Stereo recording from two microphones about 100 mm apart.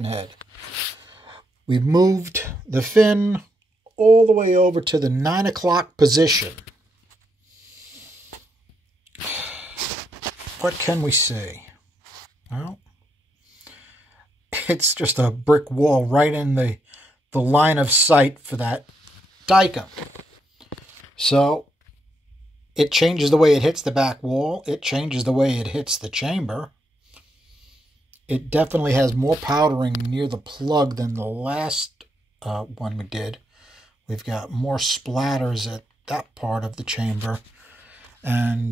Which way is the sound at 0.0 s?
85° right.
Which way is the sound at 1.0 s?
60° right (ahead or behind).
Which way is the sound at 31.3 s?
10° right (ahead or behind).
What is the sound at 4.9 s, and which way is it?
Speech, 40° right (ahead or behind).